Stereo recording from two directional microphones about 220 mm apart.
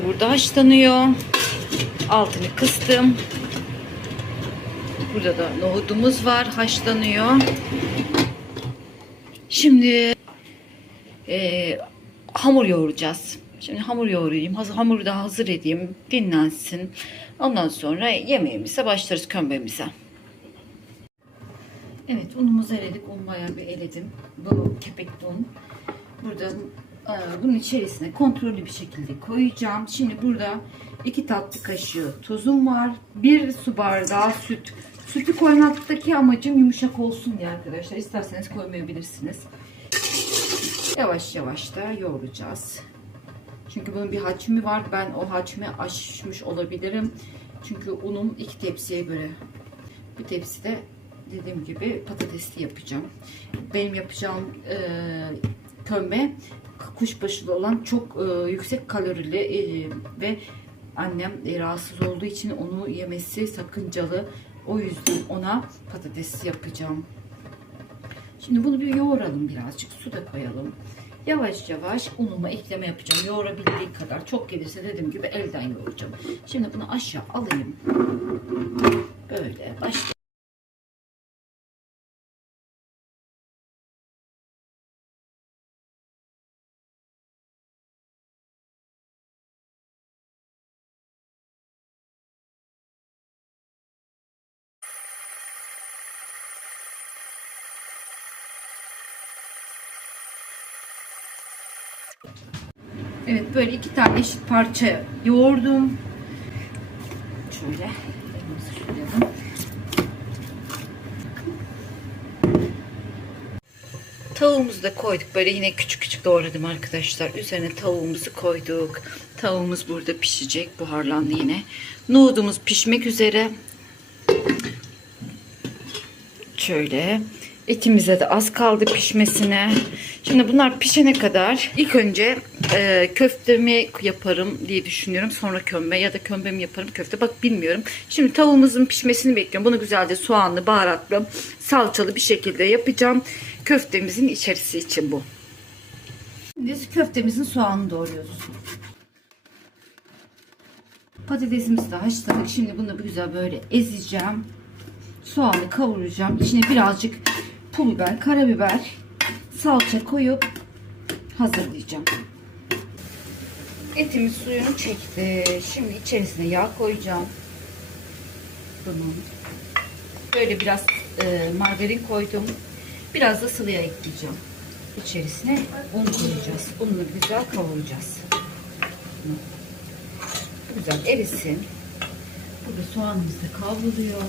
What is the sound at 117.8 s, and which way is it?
Speech, 20° left (ahead or behind).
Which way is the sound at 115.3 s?
Centre (ahead or behind).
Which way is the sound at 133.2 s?
5° left (ahead or behind).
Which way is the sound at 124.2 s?
Centre (ahead or behind).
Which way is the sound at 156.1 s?
20° right (ahead or behind).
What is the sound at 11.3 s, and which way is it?
Speech, centre (ahead or behind).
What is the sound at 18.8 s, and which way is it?
Speech, centre (ahead or behind).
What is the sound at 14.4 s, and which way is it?
Speech, 10° right (ahead or behind).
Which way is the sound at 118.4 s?
Centre (ahead or behind).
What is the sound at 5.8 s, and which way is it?
Speech, centre (ahead or behind).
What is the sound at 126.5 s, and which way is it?
Speech, centre (ahead or behind).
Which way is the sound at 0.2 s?
Centre (ahead or behind).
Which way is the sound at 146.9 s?
15° right (ahead or behind).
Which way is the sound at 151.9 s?
15° right (ahead or behind).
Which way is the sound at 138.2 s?
10° right (ahead or behind).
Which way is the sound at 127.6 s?
20° right (ahead or behind).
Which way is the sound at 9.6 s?
Centre (ahead or behind).